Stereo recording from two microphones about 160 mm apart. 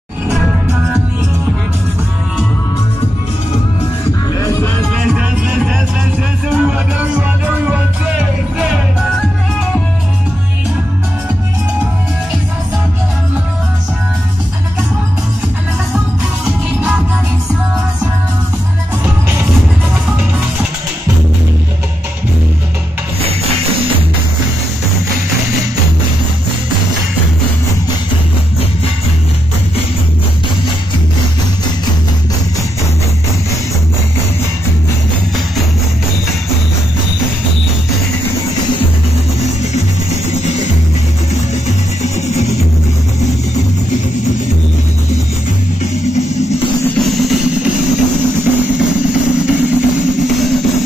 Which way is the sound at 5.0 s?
5° right (ahead or behind).